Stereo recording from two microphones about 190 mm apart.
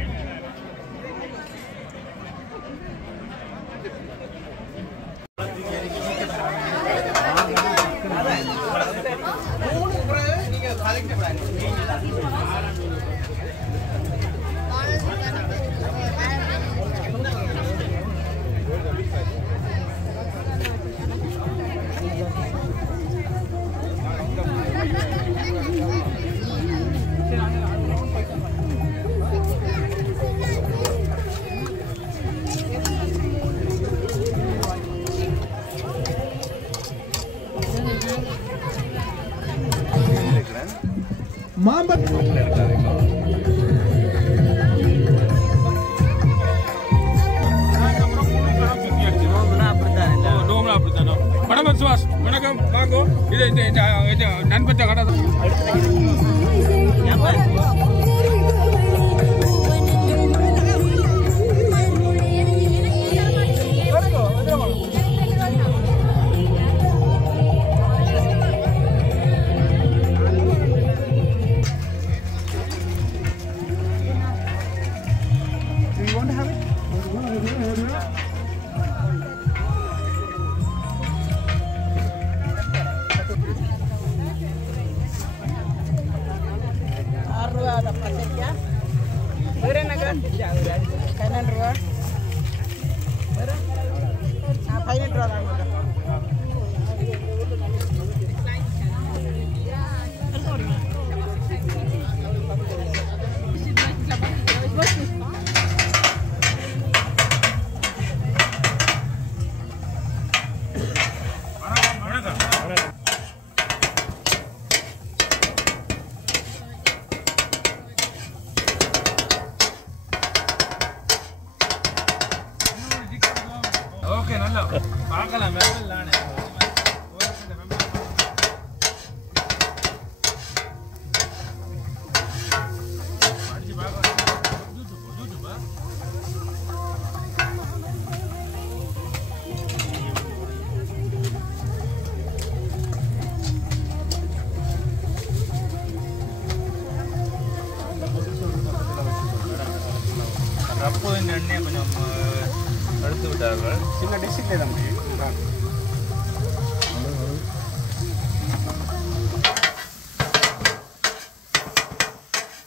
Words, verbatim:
மாம்பழம் வணக்கம் சுவாஸ் வணக்கம் வாங்கோ இது நண்பத்த கடை kanan dua, berapa? Apa ini dua orang? Okay, nalla. Paakalam vellane. Padiji paaka. YouTube, YouTube ba. Rappu enna konjam எடுத்து விட்டார்கள் சின்ன டிஸ்ட்ரிக்ட் தான்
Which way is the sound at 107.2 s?
15° left (ahead or behind).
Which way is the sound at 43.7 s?
60° right (ahead or behind).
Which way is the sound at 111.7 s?
Centre (ahead or behind).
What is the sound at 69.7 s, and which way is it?
Music, 55° left (ahead or behind).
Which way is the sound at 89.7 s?
Centre (ahead or behind).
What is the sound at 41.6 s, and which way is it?
Music, 55° right (ahead or behind).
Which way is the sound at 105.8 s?
20° right (ahead or behind).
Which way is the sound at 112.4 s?
5° left (ahead or behind).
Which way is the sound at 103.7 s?
60° right (ahead or behind).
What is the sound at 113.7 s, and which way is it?
Mechanisms, 15° left (ahead or behind).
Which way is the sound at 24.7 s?
50° left (ahead or behind).